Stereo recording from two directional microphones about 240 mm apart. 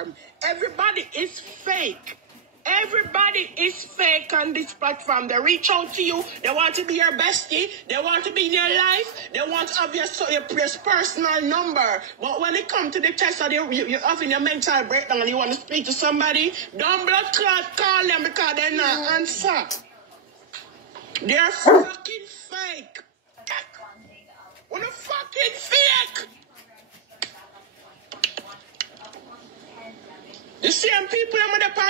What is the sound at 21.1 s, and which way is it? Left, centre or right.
Speech, right.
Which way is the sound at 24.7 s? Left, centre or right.
Right.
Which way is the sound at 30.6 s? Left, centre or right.
Right.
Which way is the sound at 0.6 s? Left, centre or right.
Right.